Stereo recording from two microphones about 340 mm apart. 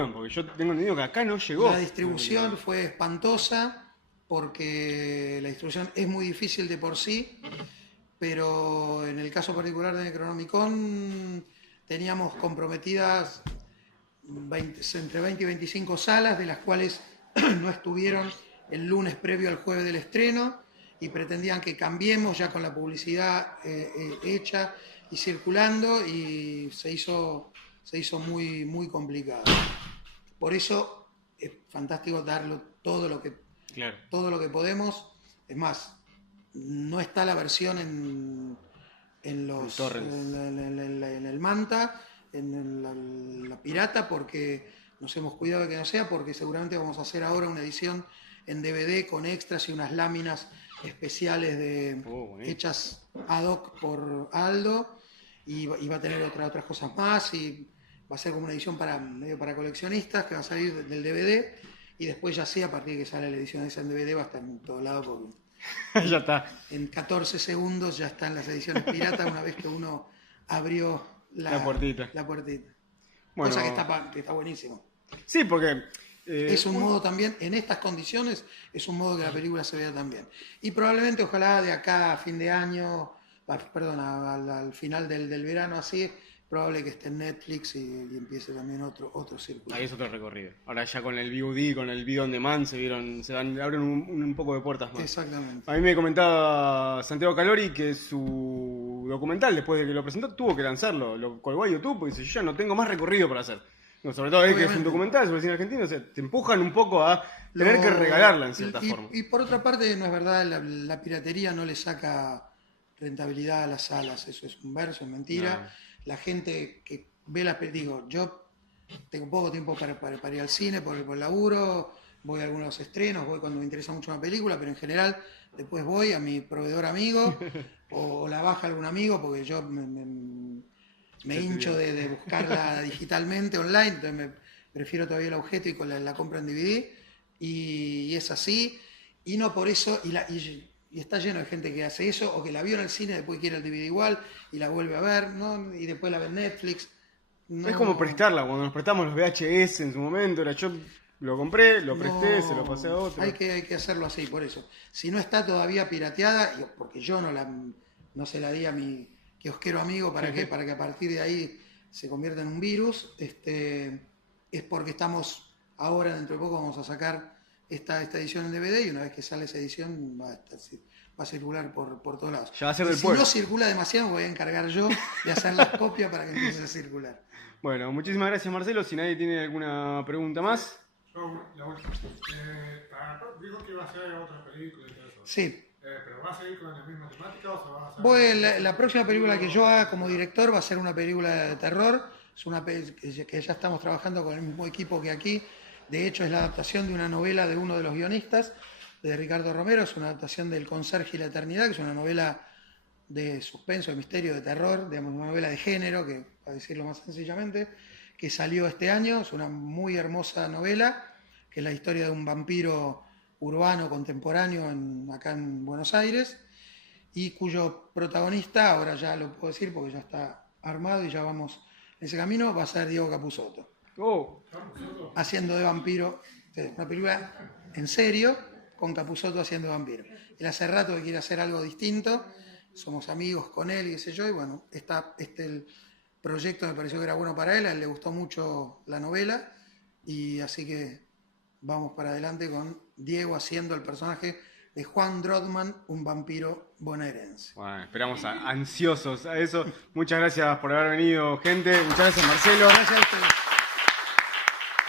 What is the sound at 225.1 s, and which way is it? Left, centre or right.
Speech, left.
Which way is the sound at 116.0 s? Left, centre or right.
Left.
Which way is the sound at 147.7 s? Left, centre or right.
Centre.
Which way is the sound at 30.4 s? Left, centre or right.
Left.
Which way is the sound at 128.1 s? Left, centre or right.
Left.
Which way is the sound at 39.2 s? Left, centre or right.
Left.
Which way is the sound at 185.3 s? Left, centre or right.
Left.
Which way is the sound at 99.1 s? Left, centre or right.
Centre.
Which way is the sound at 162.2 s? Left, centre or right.
Left.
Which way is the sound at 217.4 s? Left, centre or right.
Left.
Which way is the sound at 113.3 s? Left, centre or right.
Left.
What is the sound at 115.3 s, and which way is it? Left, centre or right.
A man's voice, left.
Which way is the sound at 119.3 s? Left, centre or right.
Left.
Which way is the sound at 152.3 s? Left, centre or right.
Left.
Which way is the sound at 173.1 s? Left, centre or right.
Left.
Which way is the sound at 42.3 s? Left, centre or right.
Left.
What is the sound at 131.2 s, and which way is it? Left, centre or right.
Speech, left.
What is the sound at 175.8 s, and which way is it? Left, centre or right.
Speech, left.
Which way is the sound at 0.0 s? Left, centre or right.
Centre.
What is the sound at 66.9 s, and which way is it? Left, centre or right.
Speech, left.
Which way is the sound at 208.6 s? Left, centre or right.
Left.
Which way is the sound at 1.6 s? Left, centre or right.
Left.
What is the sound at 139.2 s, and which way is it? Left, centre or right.
Speech, left.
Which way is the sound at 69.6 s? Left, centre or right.
Left.